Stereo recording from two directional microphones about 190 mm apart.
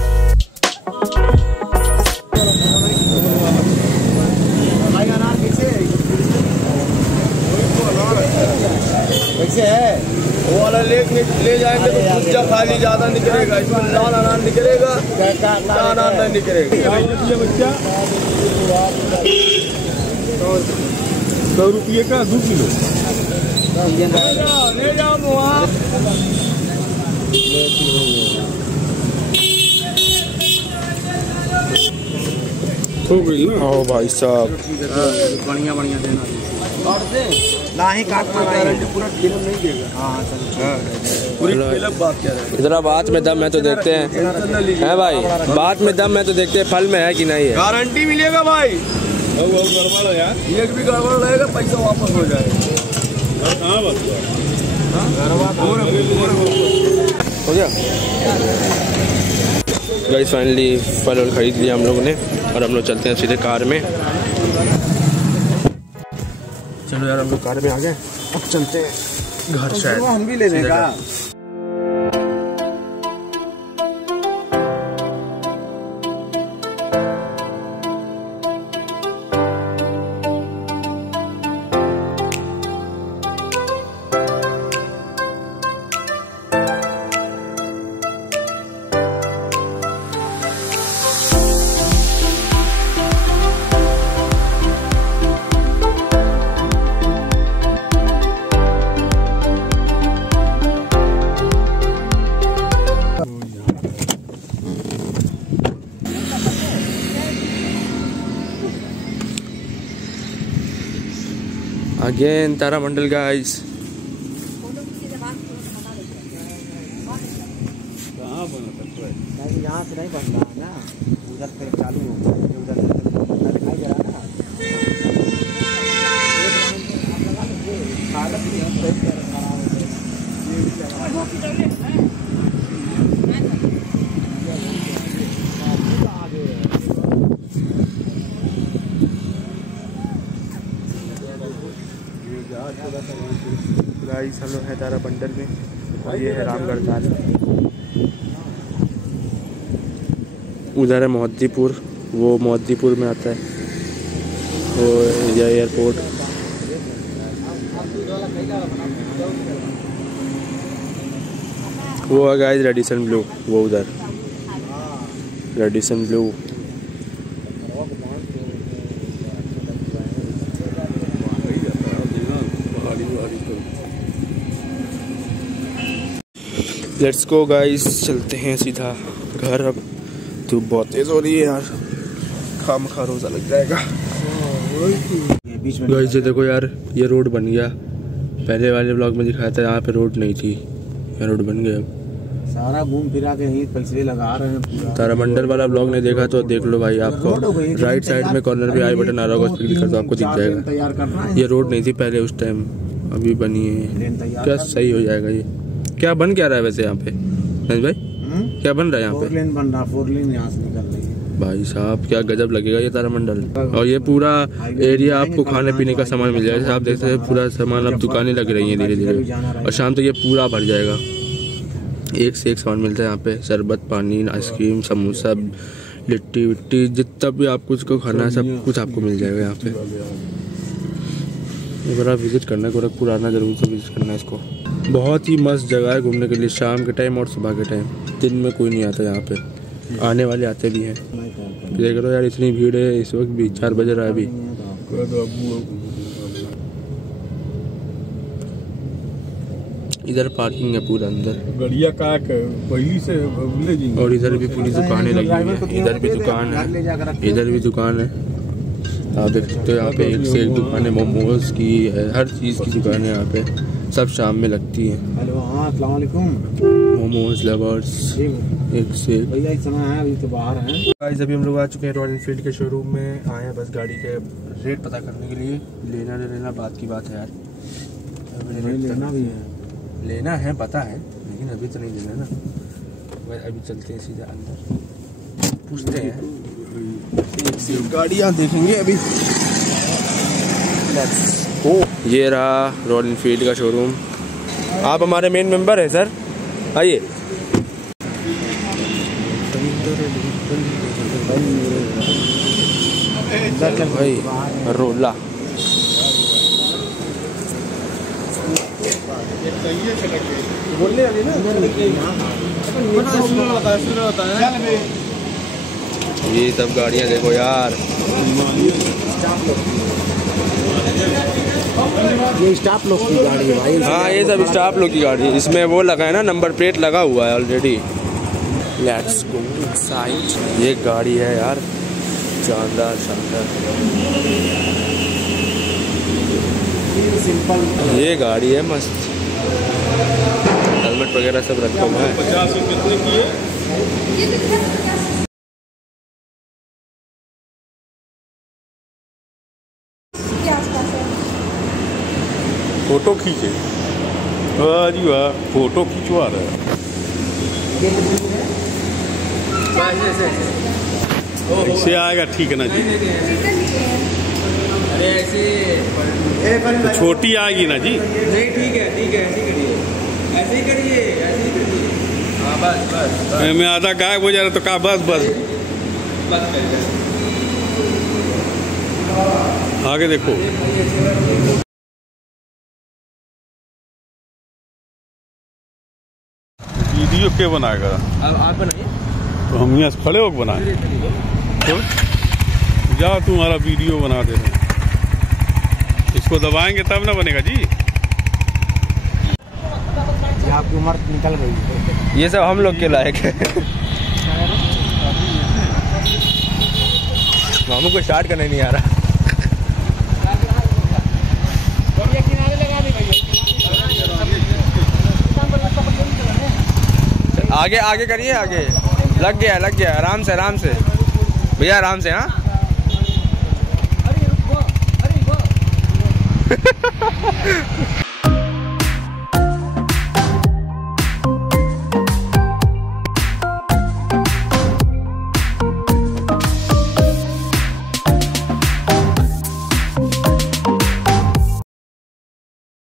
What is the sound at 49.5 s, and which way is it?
Speech, 65° right (ahead or behind).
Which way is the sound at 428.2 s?
Centre (ahead or behind).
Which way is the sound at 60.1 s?
5° right (ahead or behind).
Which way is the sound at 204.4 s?
15° right (ahead or behind).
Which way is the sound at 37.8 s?
5° left (ahead or behind).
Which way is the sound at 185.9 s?
15° right (ahead or behind).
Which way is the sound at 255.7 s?
15° right (ahead or behind).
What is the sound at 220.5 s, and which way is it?
Speech, 5° right (ahead or behind).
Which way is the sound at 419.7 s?
10° right (ahead or behind).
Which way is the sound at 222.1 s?
10° right (ahead or behind).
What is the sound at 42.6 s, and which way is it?
A man's voice, 15° right (ahead or behind).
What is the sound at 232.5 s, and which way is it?
Speech, 20° right (ahead or behind).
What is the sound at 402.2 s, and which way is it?
Speech, centre (ahead or behind).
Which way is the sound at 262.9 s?
15° right (ahead or behind).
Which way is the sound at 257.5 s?
20° right (ahead or behind).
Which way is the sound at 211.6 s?
15° right (ahead or behind).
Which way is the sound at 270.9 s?
5° left (ahead or behind).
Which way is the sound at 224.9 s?
10° right (ahead or behind).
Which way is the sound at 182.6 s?
5° right (ahead or behind).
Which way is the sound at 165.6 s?
Centre (ahead or behind).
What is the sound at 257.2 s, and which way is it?
Speech, 10° right (ahead or behind).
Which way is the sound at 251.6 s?
40° left (ahead or behind).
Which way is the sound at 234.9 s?
Centre (ahead or behind).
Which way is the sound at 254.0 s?
Centre (ahead or behind).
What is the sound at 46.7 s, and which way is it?
Speech, 10° right (ahead or behind).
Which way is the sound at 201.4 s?
5° right (ahead or behind).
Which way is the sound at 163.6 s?
Centre (ahead or behind).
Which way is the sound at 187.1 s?
15° right (ahead or behind).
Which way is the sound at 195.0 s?
15° right (ahead or behind).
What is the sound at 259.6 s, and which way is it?
Speech, 5° right (ahead or behind).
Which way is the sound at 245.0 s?
10° left (ahead or behind).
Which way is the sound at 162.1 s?
Centre (ahead or behind).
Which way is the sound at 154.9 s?
Centre (ahead or behind).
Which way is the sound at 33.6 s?
Centre (ahead or behind).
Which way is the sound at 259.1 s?
20° right (ahead or behind).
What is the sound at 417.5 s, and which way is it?
Speech, centre (ahead or behind).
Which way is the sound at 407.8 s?
15° right (ahead or behind).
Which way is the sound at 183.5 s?
10° left (ahead or behind).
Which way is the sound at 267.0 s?
15° right (ahead or behind).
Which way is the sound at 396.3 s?
Centre (ahead or behind).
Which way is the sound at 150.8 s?
Centre (ahead or behind).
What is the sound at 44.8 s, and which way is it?
A man's voice, 5° right (ahead or behind).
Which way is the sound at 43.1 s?
30° right (ahead or behind).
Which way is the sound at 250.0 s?
35° right (ahead or behind).